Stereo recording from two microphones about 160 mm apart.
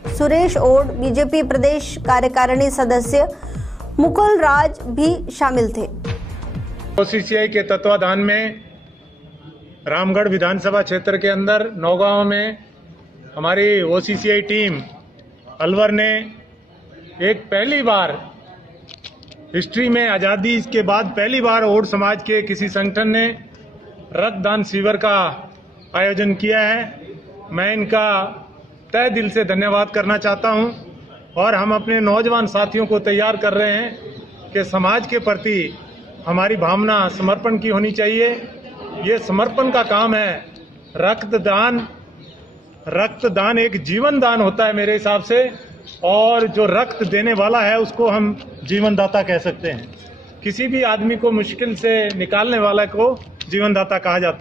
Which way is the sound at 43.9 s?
20° right (ahead or behind).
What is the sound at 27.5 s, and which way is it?
A man's voice, 15° right (ahead or behind).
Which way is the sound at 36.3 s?
20° right (ahead or behind).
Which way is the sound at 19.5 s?
10° right (ahead or behind).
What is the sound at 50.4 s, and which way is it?
A man's voice, 20° right (ahead or behind).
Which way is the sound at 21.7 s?
15° right (ahead or behind).